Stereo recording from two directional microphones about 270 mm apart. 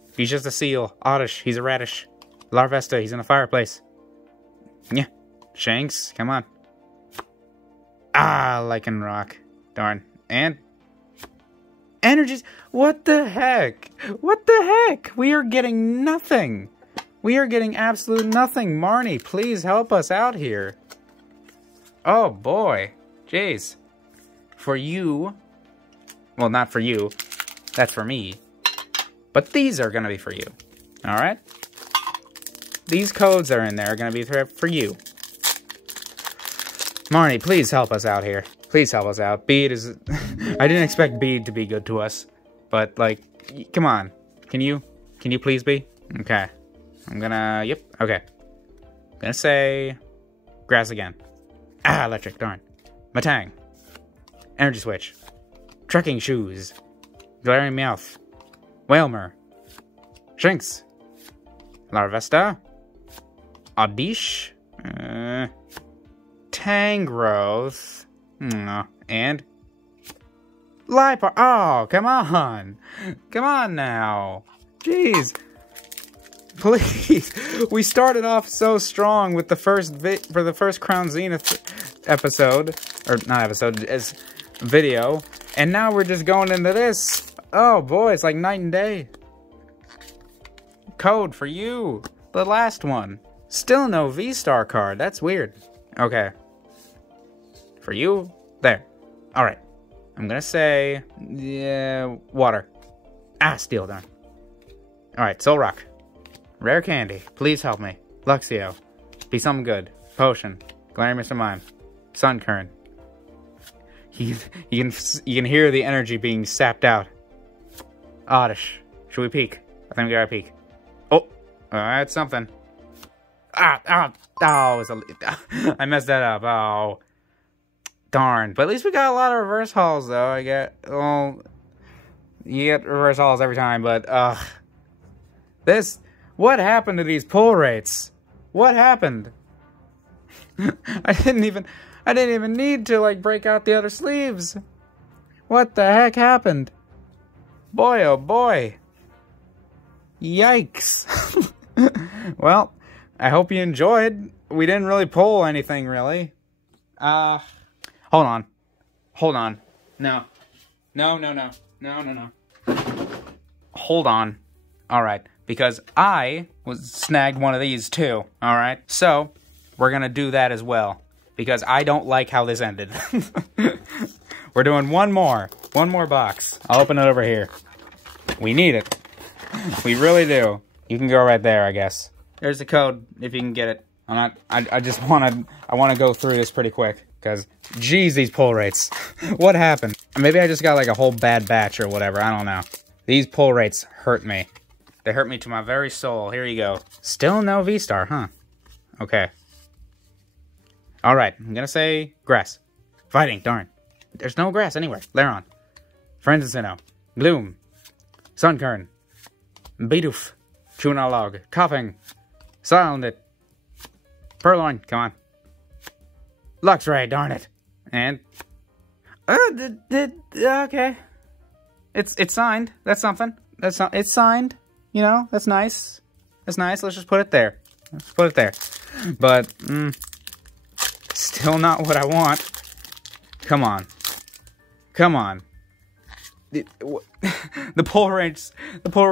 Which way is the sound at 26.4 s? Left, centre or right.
Centre.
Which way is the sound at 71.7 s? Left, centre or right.
Centre.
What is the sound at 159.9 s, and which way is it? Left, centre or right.
Speech, left.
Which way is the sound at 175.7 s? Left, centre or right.
Centre.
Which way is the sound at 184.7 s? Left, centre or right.
Right.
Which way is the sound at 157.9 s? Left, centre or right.
Centre.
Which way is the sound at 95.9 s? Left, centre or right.
Centre.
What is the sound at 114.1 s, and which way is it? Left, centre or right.
Speech, centre.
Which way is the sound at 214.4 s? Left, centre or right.
Centre.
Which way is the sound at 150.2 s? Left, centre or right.
Centre.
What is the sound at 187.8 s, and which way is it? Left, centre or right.
Speech, centre.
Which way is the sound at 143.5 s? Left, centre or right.
Centre.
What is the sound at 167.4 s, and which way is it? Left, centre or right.
Speech, centre.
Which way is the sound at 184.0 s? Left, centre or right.
Centre.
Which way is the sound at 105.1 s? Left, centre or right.
Centre.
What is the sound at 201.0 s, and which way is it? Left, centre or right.
Speech, centre.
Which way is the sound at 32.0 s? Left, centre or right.
Centre.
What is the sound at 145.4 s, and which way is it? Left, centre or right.
Speech, centre.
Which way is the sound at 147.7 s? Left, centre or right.
Centre.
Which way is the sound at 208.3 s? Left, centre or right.
Centre.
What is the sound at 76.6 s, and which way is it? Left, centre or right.
Speech, centre.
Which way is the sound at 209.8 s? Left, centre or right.
Centre.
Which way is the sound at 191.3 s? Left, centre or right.
Centre.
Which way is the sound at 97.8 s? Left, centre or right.
Centre.